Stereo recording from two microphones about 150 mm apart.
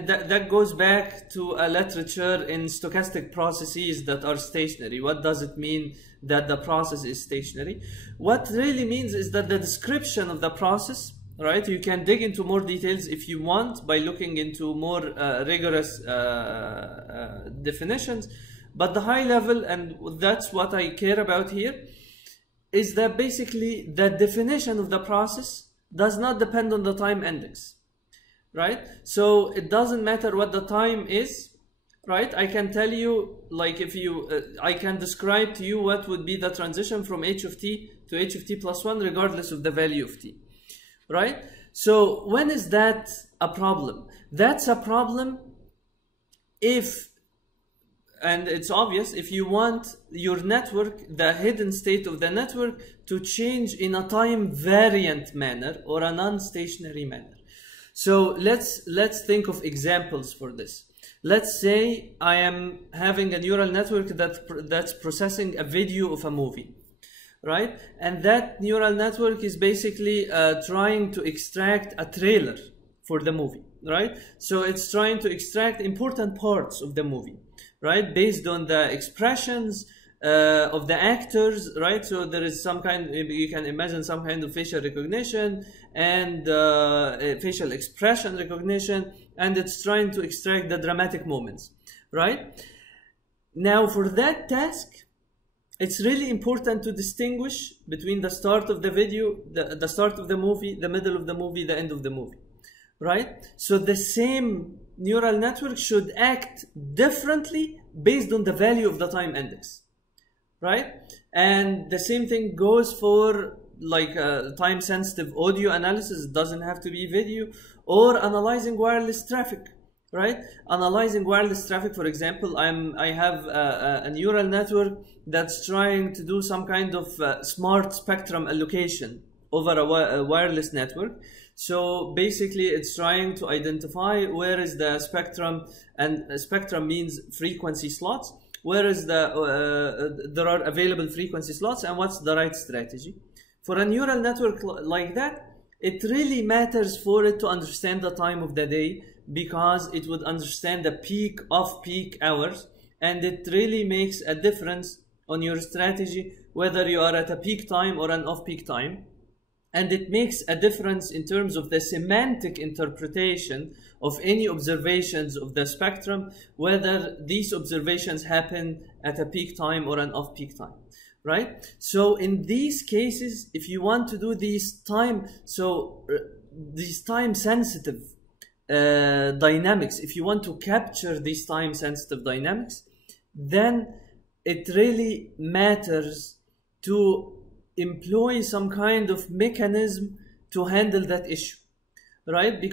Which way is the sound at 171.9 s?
15° right (ahead or behind).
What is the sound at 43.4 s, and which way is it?
Speech, 15° right (ahead or behind).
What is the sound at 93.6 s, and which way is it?
Speech, 20° right (ahead or behind).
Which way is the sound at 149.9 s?
25° right (ahead or behind).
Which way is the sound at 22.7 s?
20° right (ahead or behind).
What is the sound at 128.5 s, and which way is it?
Speech, 25° right (ahead or behind).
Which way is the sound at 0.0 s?
15° right (ahead or behind).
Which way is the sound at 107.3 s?
15° right (ahead or behind).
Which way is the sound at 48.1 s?
20° right (ahead or behind).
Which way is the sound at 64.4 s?
20° right (ahead or behind).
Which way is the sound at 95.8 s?
20° right (ahead or behind).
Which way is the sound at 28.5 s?
20° right (ahead or behind).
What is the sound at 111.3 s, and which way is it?
Speech, 20° right (ahead or behind).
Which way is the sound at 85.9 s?
20° right (ahead or behind).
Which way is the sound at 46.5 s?
20° right (ahead or behind).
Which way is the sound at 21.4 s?
20° right (ahead or behind).